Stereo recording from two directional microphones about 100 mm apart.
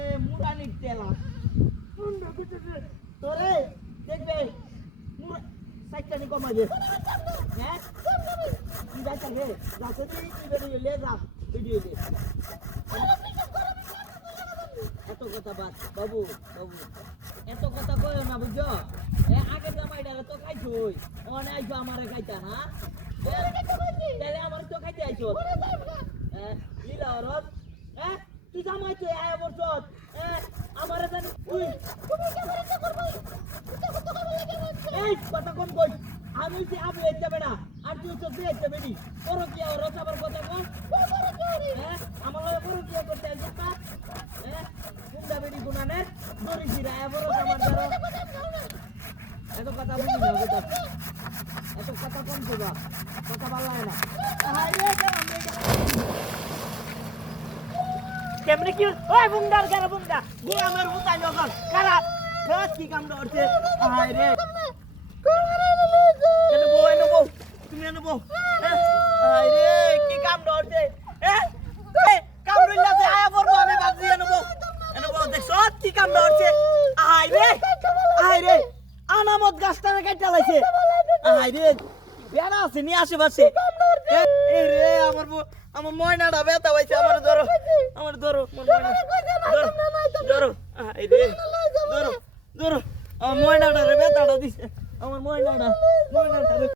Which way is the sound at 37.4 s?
55° right (ahead or behind).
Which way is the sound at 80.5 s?
25° right (ahead or behind).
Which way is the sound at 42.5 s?
20° left (ahead or behind).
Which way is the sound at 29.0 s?
45° right (ahead or behind).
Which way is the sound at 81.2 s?
40° right (ahead or behind).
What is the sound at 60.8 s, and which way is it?
Speech, 15° right (ahead or behind).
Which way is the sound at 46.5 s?
25° left (ahead or behind).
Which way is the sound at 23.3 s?
55° right (ahead or behind).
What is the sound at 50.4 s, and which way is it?
Vehicle, 25° left (ahead or behind).